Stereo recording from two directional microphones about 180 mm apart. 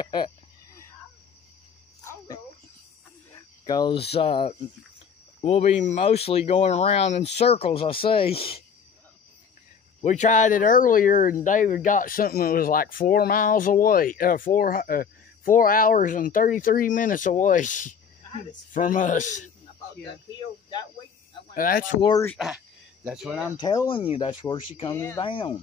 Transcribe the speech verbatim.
Because uh, we'll be mostly going around in circles, I say. We tried it earlier, and David got something that was like four miles away, uh, four uh, four hours and thirty-three minutes away from us. Yeah. That's where. Uh, that's what I'm telling you. That's where she comes yeah. down.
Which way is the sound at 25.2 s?
30° left (ahead or behind).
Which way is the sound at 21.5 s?
50° left (ahead or behind).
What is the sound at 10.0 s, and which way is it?
Speech, 40° left (ahead or behind).